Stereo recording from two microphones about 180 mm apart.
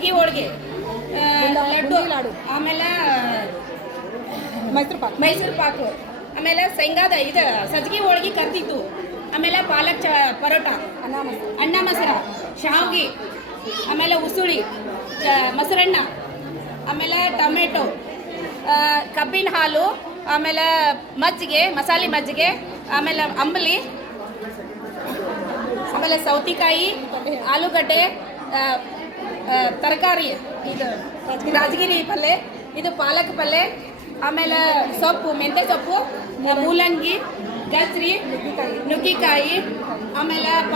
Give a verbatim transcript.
ಈ ಹೋಳಿಗೆ ಲಡ್ಡು ಲಾಡು ಆಮೇಲೆ ಮೈಸೂರು ಪಾಕ್ ಮೈಸೂರು ಪಾಕು ಆಮೇಲೆ ಶೇಂಗಾದ ಇದು ಸಜ್ಜಿಗೆ ಹೋಳಿಗೆ ಕರ್ದಿತ್ತು ಆಮೇಲೆ ಪಾಲಕ್ ಚ ಪರೋಟ ಅನ್ನ ಅನ್ನ ಮೊಸರ ಶಾವಿಗೆ ಆಮೇಲೆ ಉಸುಳಿ ಮೊಸರನ್ನ ಆಮೇಲೆ ಟೊಮೆಟೊ ಕಬ್ಬಿನ ಹಾಲು ಆಮೇಲೆ ಮಜ್ಜಿಗೆ ಮಸಾಲೆ ಮಜ್ಜಿಗೆ ಆಮೇಲೆ ಅಂಬಲಿ ಆಮೇಲೆ ಸೌತೆಕಾಯಿ ಆಲೂಗಡ್ಡೆ ತರಕಾರಿ ಇದು ರಾಜಗಿರಿ ಪಲ್ಯ ಇದು ಪಾಲಕ್ ಪಲ್ಯ ಆಮೇಲೆ ಸೊಪ್ಪು ಮೆಂತ್ಯ ಸೊಪ್ಪು ಮೂಲಂಗಿ ಗಜ್ರಿ ನುಗ್ಗಿಕಾಯಿ ಆಮೇಲೆ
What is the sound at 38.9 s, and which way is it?
A woman's voice, 40° left (ahead or behind).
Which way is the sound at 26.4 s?
35° left (ahead or behind).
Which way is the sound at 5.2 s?
40° left (ahead or behind).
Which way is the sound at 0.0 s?
35° left (ahead or behind).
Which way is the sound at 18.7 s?
15° left (ahead or behind).